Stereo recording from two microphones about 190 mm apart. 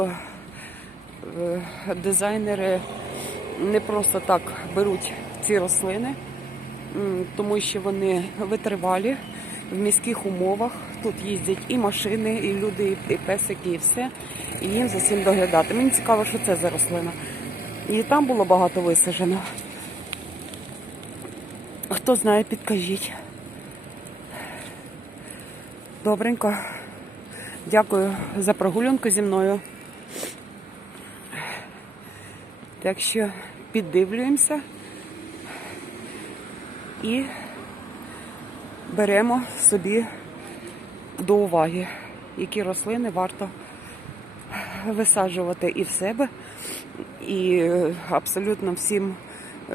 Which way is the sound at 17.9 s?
10° left (ahead or behind).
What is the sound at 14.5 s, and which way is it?
Speech, 55° left (ahead or behind).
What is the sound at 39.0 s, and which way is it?
Speech, 10° left (ahead or behind).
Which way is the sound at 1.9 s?
Centre (ahead or behind).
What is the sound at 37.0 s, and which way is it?
Speech, 10° left (ahead or behind).